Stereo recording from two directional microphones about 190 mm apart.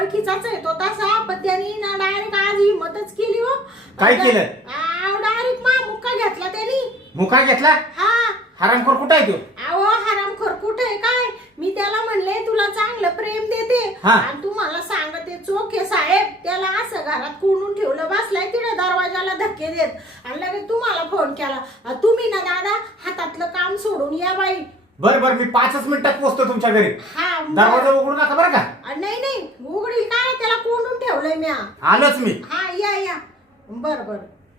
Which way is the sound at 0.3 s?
5° right (ahead or behind).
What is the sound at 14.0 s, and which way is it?
Speech, 25° right (ahead or behind).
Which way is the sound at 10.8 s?
Centre (ahead or behind).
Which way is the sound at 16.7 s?
5° right (ahead or behind).